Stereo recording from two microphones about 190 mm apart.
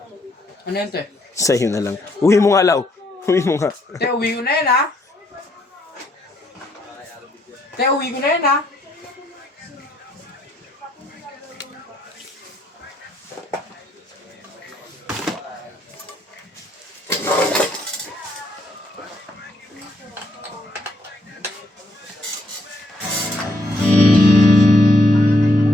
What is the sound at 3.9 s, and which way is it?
A man's voice, 55° left (ahead or behind).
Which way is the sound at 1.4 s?
15° left (ahead or behind).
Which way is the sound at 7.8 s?
55° left (ahead or behind).